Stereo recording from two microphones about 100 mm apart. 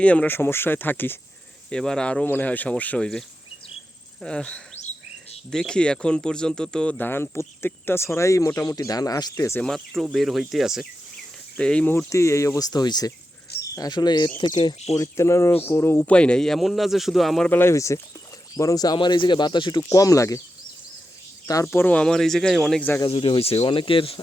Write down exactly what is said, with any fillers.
আমরা সমস্যায় থাকি, এবার আরও মনে হয় সমস্যা হইবে। দেখি এখন পর্যন্ত তো ধান প্রত্যেকটা ছড়াই মোটামুটি ধান আসতেছে, মাত্র বের হইতে আছে। তো এই মুহূর্তেই এই অবস্থা হয়েছে। আসলে এর থেকে পরিত্রাণের কোনো উপায় নেই। এমন না যে শুধু আমার বেলায় হয়েছে, বরং আমার এই জায়গায় বাতাস একটু কম লাগে, তারপরও আমার এই জায়গায় অনেক জায়গা জুড়ে হয়েছে। অনেকের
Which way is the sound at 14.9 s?
30° left (ahead or behind).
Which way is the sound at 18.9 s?
55° left (ahead or behind).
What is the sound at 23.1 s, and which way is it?
Speech, 65° left (ahead or behind).